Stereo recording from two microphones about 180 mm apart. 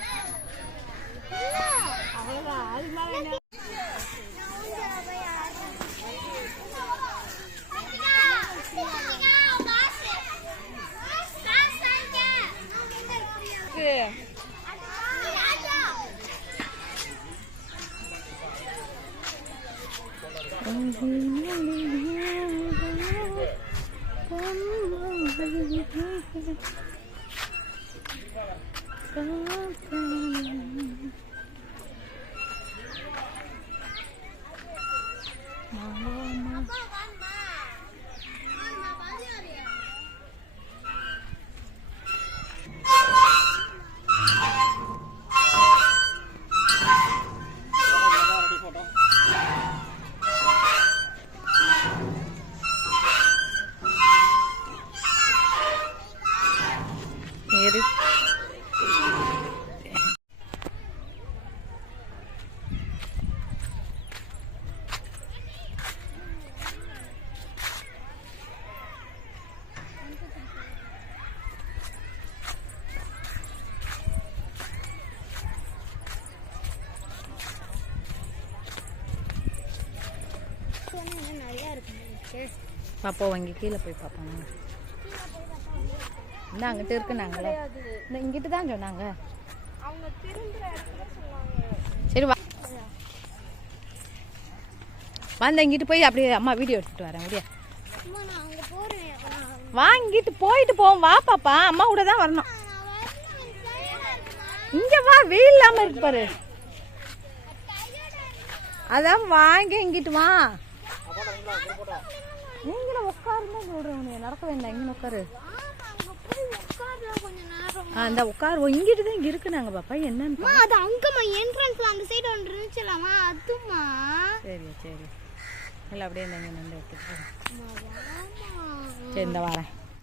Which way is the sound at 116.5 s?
15° left (ahead or behind).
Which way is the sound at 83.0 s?
5° left (ahead or behind).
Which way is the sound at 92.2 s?
5° right (ahead or behind).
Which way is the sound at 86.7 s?
10° right (ahead or behind).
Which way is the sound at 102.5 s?
15° left (ahead or behind).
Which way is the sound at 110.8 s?
10° left (ahead or behind).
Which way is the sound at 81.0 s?
40° left (ahead or behind).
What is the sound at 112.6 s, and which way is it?
Speech, 15° right (ahead or behind).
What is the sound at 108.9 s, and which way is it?
Speech, 15° right (ahead or behind).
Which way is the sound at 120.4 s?
55° right (ahead or behind).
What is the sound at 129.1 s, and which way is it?
Speech, 25° right (ahead or behind).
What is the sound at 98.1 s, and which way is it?
Speech, 30° left (ahead or behind).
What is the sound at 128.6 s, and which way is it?
Cat, 45° right (ahead or behind).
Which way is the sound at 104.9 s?
10° right (ahead or behind).